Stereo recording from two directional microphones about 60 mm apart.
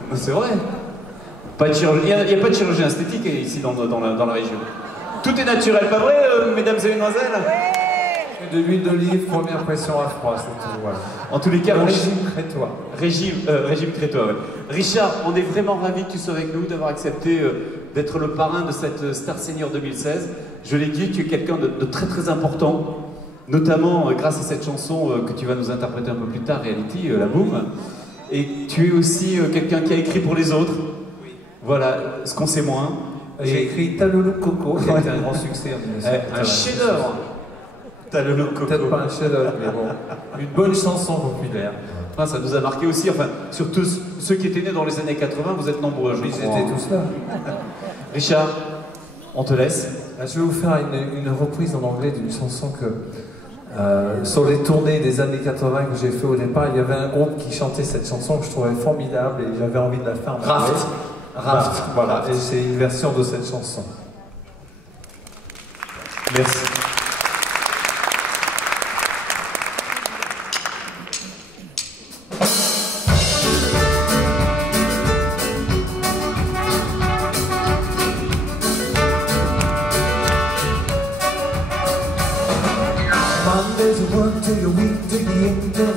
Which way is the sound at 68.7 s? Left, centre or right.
Centre.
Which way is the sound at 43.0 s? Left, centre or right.
Centre.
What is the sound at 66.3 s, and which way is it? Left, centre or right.
Applause, right.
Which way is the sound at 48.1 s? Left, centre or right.
Centre.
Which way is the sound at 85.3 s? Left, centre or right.
Centre.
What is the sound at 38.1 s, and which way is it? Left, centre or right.
A man's voice, centre.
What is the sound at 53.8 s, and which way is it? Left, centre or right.
A man's voice, centre.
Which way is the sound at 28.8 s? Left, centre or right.
Centre.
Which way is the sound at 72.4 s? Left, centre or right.
Centre.